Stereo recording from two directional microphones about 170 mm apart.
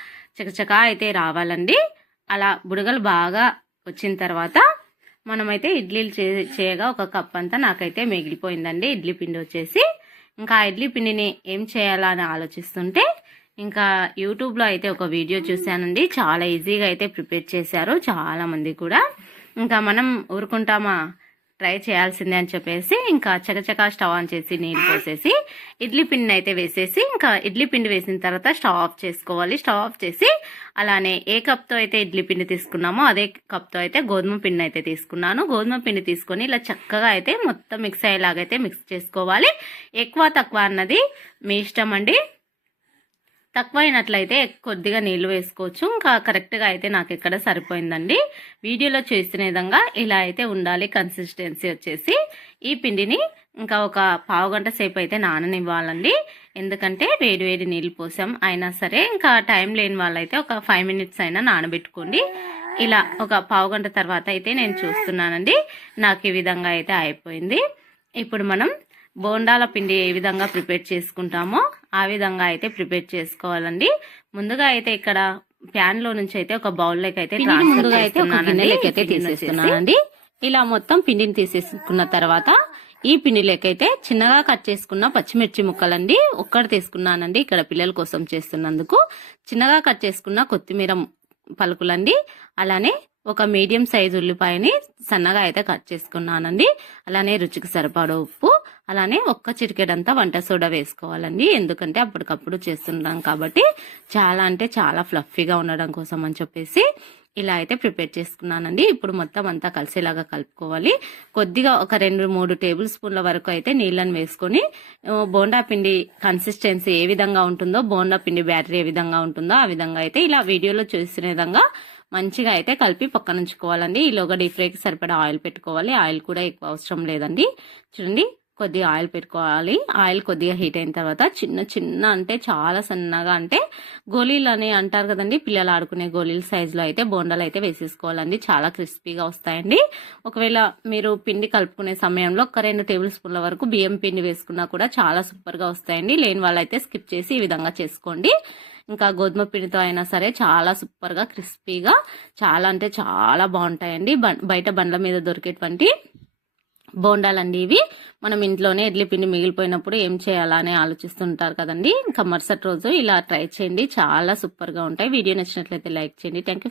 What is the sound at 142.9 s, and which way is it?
A woman's voice, 35° right (ahead or behind).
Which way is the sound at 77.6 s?
40° right (ahead or behind).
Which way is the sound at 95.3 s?
45° right (ahead or behind).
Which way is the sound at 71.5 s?
Centre (ahead or behind).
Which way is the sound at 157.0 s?
35° right (ahead or behind).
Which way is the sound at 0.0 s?
Centre (ahead or behind).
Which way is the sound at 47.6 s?
Centre (ahead or behind).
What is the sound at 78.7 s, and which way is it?
A woman's voice, 45° right (ahead or behind).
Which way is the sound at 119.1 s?
40° right (ahead or behind).